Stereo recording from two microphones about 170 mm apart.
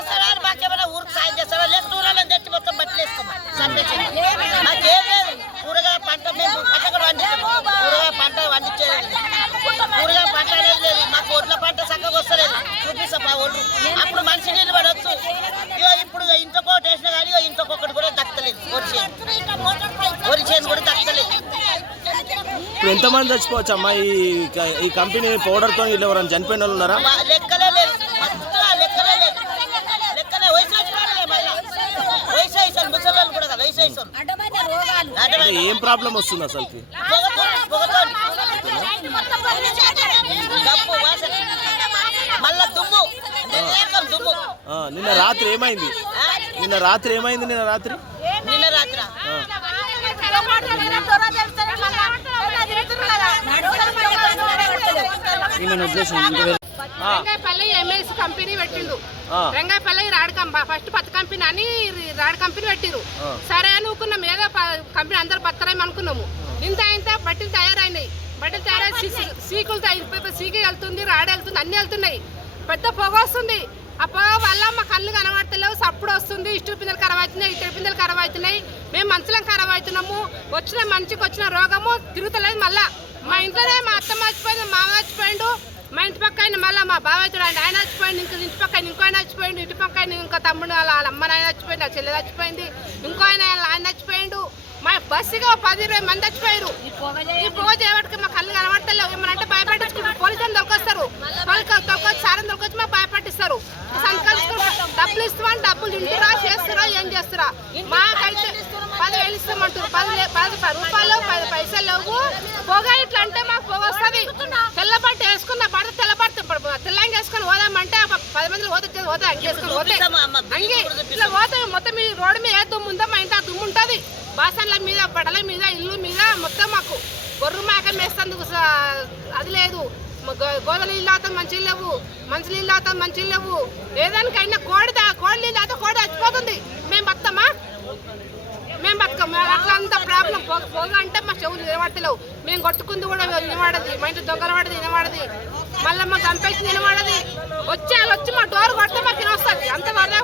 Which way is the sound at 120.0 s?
10° left (ahead or behind).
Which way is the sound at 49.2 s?
5° right (ahead or behind).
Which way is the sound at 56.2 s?
10° right (ahead or behind).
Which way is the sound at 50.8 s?
10° left (ahead or behind).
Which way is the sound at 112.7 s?
15° right (ahead or behind).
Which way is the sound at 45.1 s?
30° right (ahead or behind).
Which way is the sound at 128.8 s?
15° right (ahead or behind).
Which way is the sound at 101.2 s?
25° right (ahead or behind).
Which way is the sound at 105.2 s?
15° right (ahead or behind).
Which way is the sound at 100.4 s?
10° right (ahead or behind).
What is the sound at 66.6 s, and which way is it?
Speech, 15° right (ahead or behind).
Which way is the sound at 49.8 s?
10° left (ahead or behind).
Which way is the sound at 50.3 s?
Centre (ahead or behind).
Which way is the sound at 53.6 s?
10° right (ahead or behind).